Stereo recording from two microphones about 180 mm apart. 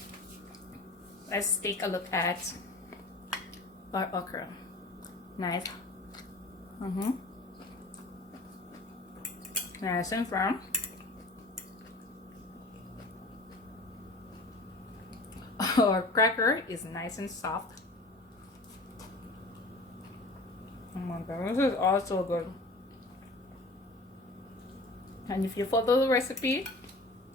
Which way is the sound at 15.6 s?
20° left (ahead or behind).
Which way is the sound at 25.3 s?
20° left (ahead or behind).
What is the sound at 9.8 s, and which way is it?
A woman's voice, 20° left (ahead or behind).